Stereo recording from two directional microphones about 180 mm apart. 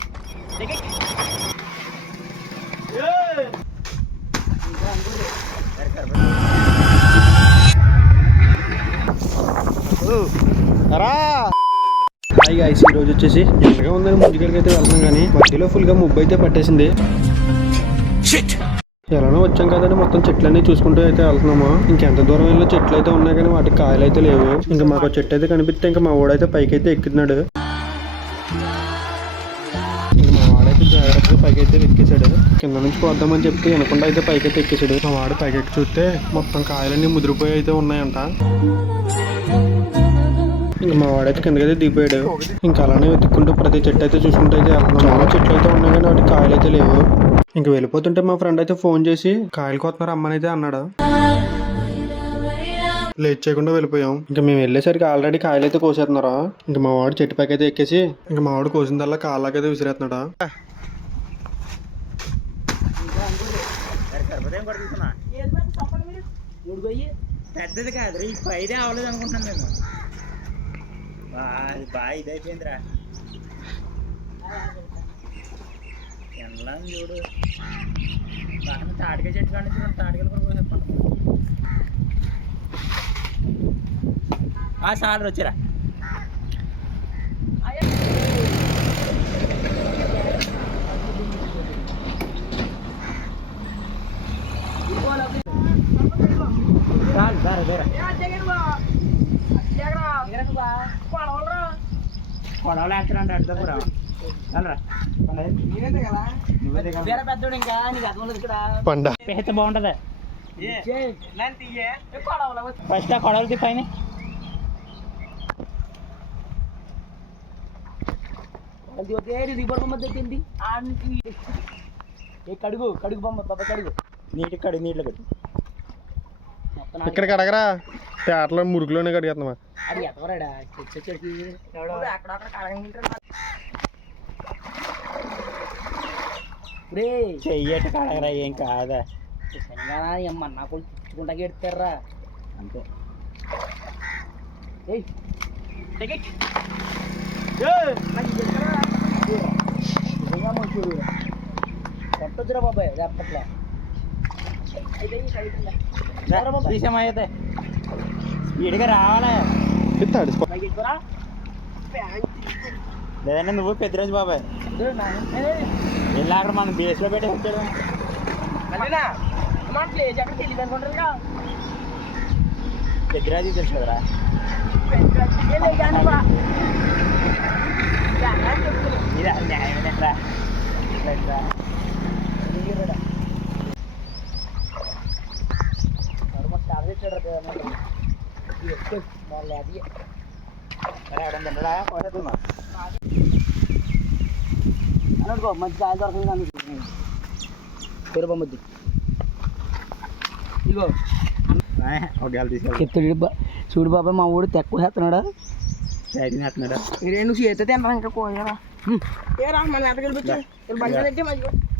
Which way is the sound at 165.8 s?
60° left (ahead or behind).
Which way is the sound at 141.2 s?
45° left (ahead or behind).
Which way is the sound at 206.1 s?
70° left (ahead or behind).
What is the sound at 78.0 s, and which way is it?
Bird, 55° left (ahead or behind).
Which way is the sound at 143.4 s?
25° left (ahead or behind).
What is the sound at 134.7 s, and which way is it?
Water, 20° left (ahead or behind).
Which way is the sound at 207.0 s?
80° left.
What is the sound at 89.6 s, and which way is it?
Vehicle, 60° left (ahead or behind).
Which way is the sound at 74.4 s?
45° left (ahead or behind).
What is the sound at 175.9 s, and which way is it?
Vehicle, 40° left (ahead or behind).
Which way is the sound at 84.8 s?
30° right (ahead or behind).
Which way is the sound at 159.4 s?
55° left (ahead or behind).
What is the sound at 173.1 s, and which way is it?
Speech, 25° left (ahead or behind).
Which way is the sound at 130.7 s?
25° left (ahead or behind).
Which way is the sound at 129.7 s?
45° left (ahead or behind).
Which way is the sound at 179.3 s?
60° left (ahead or behind).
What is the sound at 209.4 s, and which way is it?
Speech, 55° left (ahead or behind).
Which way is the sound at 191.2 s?
25° left (ahead or behind).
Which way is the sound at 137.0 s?
45° left (ahead or behind).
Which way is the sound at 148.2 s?
65° left (ahead or behind).